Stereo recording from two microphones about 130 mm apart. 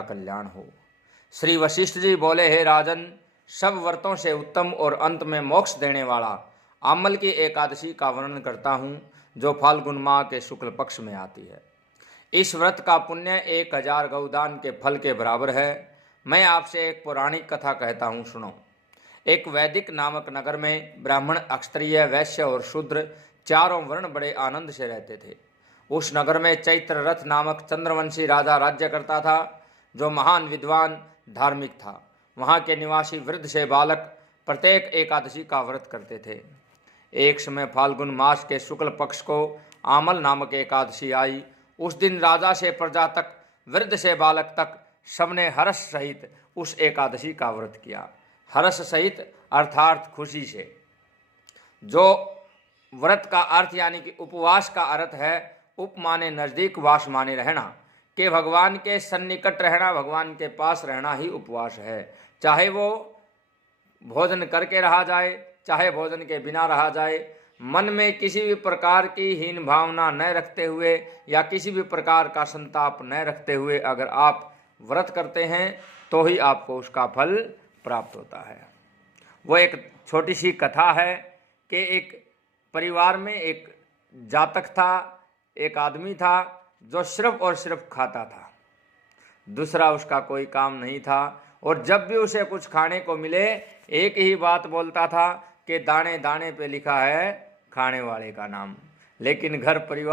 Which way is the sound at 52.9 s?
20° left (ahead or behind).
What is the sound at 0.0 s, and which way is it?
A man's voice, 30° left (ahead or behind).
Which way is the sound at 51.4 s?
25° left (ahead or behind).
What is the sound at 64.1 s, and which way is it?
A man's voice, 25° left (ahead or behind).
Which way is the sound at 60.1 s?
25° left (ahead or behind).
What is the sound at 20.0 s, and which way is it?
A man's voice, 25° left (ahead or behind).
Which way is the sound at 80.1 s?
20° left (ahead or behind).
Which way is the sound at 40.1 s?
25° left (ahead or behind).